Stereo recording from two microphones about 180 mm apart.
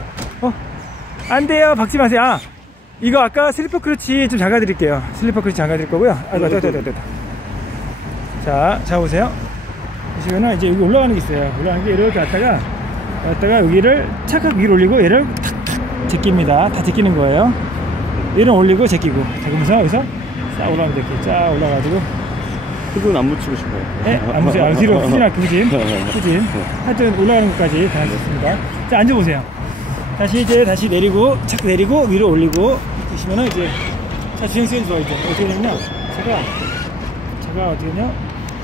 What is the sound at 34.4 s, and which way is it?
Speech, 45° right (ahead or behind).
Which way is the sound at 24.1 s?
50° right (ahead or behind).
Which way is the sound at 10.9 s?
40° right (ahead or behind).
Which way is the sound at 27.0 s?
45° right (ahead or behind).